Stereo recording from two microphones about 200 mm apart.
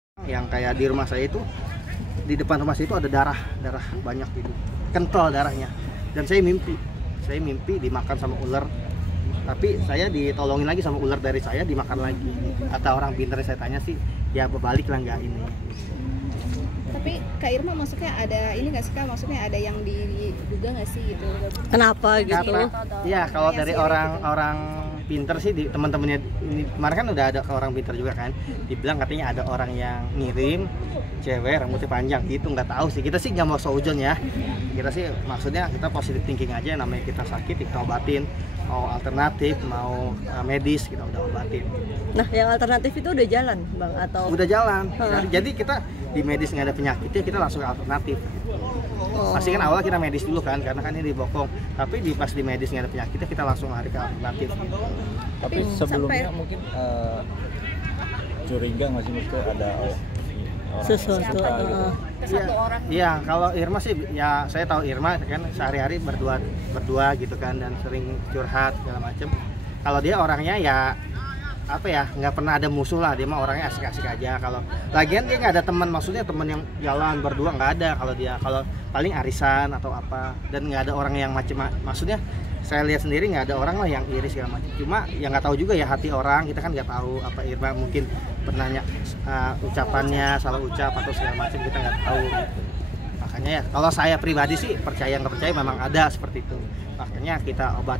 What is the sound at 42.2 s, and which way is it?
Speech, 55° left (ahead or behind).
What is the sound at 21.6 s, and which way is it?
Speech, 50° left (ahead or behind).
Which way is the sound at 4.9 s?
Centre (ahead or behind).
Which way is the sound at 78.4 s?
Centre (ahead or behind).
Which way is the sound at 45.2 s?
Centre (ahead or behind).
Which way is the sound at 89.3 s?
Centre (ahead or behind).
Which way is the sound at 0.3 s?
5° right (ahead or behind).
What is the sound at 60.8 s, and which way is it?
Speech, 50° left (ahead or behind).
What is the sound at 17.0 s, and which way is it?
A woman's voice, 40° left (ahead or behind).